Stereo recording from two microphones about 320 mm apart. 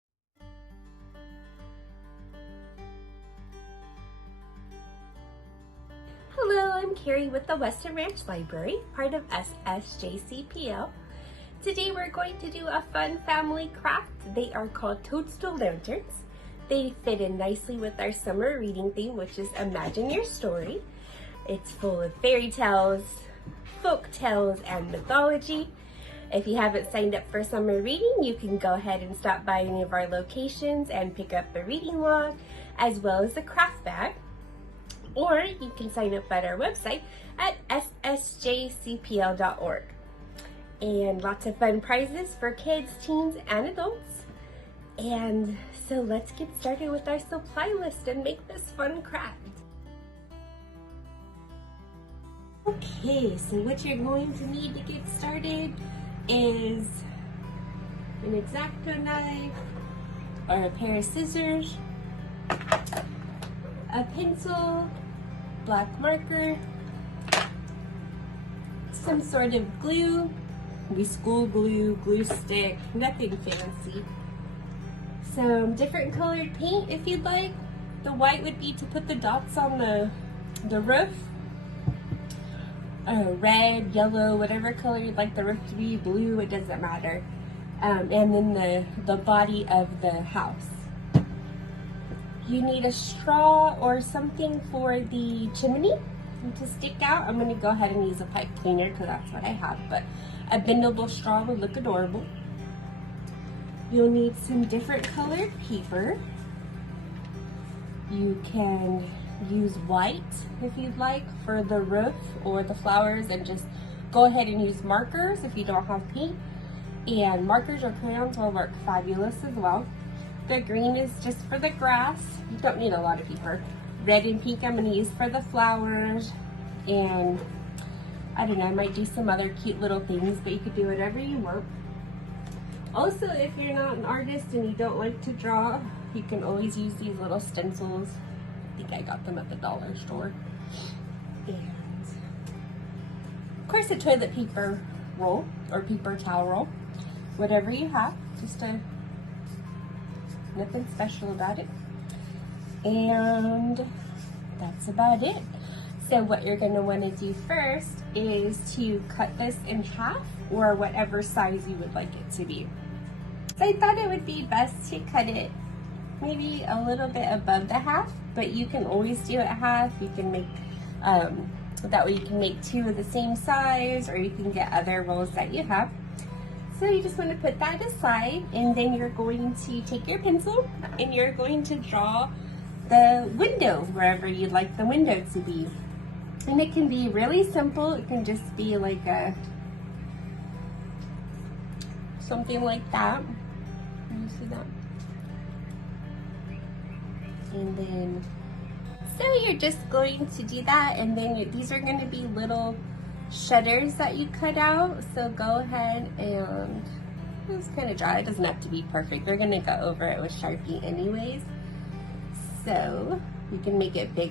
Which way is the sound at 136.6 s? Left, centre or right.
Centre.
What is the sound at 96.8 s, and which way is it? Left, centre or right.
A woman's voice, centre.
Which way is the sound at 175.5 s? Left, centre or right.
Centre.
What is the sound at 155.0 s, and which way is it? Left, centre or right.
A woman's voice, centre.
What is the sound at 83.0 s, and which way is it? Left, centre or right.
Speech, centre.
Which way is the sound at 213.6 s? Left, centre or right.
Centre.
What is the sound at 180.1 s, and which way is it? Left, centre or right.
A woman's voice, centre.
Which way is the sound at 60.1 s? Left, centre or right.
Centre.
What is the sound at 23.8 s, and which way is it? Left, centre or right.
A woman's voice, centre.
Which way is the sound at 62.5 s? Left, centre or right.
Centre.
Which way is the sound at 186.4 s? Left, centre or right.
Centre.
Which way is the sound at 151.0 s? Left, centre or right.
Centre.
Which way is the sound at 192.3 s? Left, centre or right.
Centre.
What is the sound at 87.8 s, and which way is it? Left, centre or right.
Speech, centre.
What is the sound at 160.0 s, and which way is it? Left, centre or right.
A woman's voice, centre.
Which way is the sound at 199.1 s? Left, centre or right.
Centre.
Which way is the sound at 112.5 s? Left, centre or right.
Centre.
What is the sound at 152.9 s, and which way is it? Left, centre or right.
A woman's voice, centre.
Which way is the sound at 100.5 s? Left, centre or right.
Centre.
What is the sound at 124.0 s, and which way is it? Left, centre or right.
A woman's voice, centre.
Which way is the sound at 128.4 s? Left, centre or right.
Centre.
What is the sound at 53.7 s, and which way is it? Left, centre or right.
A woman's voice, centre.